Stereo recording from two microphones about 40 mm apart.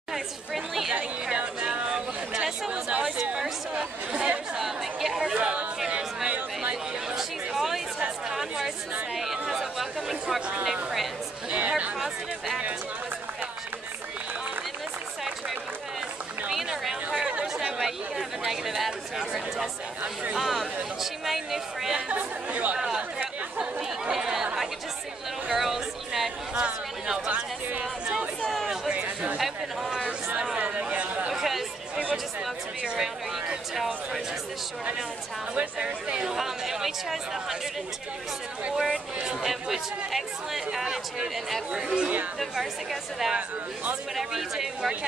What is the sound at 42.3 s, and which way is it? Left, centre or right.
A woman's voice, centre.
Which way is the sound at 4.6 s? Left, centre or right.
Centre.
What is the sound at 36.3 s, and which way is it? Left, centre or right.
Chatter, centre.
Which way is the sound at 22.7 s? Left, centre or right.
Centre.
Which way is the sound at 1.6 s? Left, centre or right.
Right.